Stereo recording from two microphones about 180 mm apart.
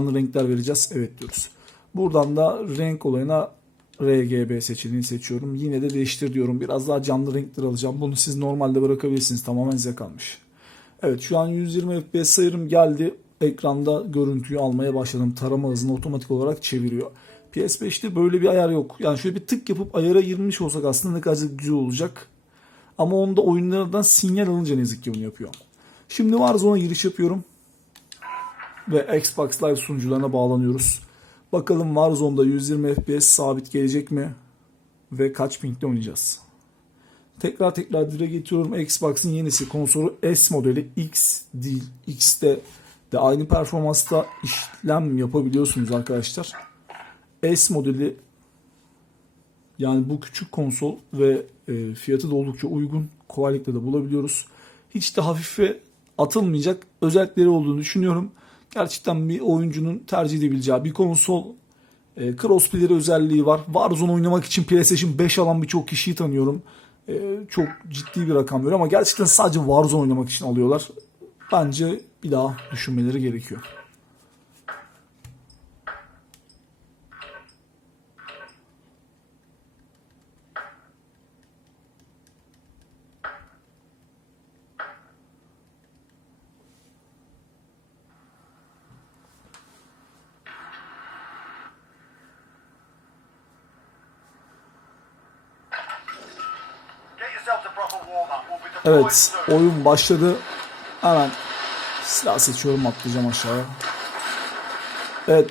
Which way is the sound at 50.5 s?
10° left (ahead or behind).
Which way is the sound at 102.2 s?
20° left (ahead or behind).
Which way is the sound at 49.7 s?
30° left (ahead or behind).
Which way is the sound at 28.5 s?
5° left (ahead or behind).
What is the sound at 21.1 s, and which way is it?
Speech, 15° left (ahead or behind).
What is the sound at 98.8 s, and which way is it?
Speech, 20° left (ahead or behind).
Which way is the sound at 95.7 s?
5° left (ahead or behind).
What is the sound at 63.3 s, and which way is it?
Speech, 5° left (ahead or behind).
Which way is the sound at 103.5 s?
5° left (ahead or behind).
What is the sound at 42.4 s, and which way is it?
Speech, 20° left (ahead or behind).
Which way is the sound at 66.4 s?
30° left (ahead or behind).